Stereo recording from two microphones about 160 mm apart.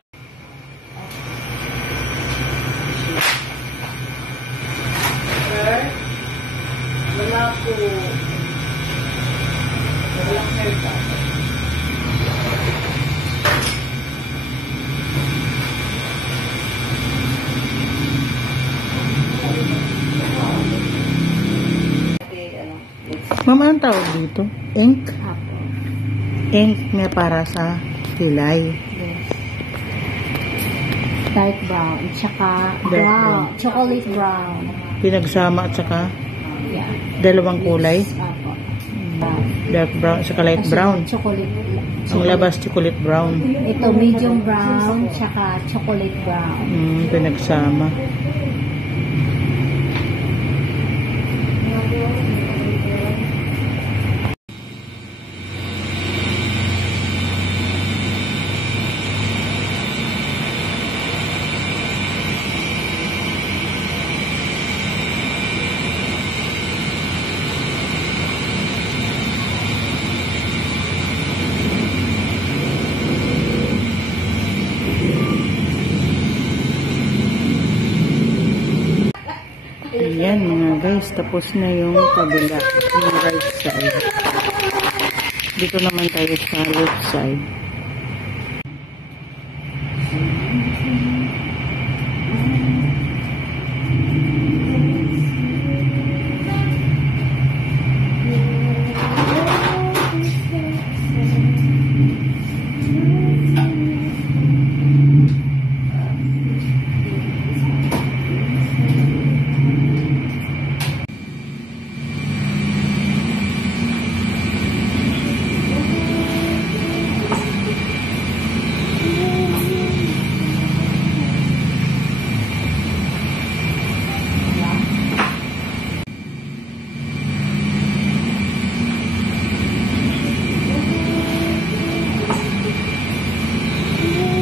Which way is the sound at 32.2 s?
60° right (ahead or behind).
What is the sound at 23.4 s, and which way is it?
Speech, 25° left (ahead or behind).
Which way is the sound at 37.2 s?
15° left (ahead or behind).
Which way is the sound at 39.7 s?
10° left (ahead or behind).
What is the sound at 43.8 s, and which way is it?
Speech, 65° right (ahead or behind).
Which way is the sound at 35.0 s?
15° left (ahead or behind).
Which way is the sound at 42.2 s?
10° left (ahead or behind).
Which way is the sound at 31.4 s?
50° right (ahead or behind).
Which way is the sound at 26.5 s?
15° left (ahead or behind).